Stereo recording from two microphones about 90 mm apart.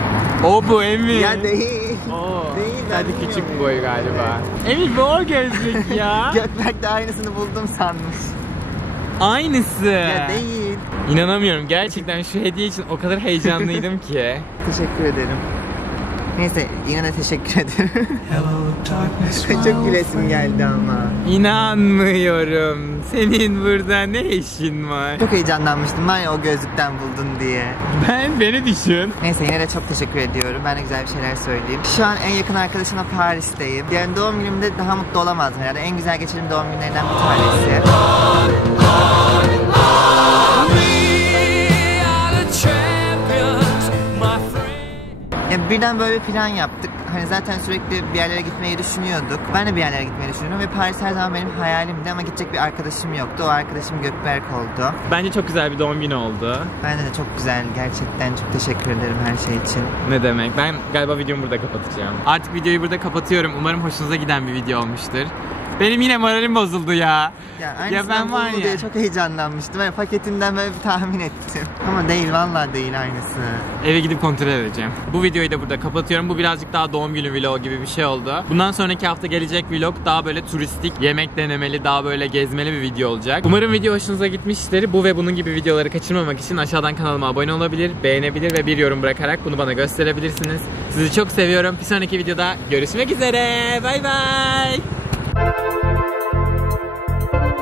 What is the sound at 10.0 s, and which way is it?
Speech, 15° left (ahead or behind).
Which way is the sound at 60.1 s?
20° right (ahead or behind).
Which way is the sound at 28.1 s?
15° right (ahead or behind).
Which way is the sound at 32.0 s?
15° left (ahead or behind).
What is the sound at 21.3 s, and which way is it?
Speech, 10° right (ahead or behind).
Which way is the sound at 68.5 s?
15° left (ahead or behind).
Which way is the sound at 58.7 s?
20° left (ahead or behind).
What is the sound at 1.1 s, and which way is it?
Speech, 15° left (ahead or behind).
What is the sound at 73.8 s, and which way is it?
Speech, 10° right (ahead or behind).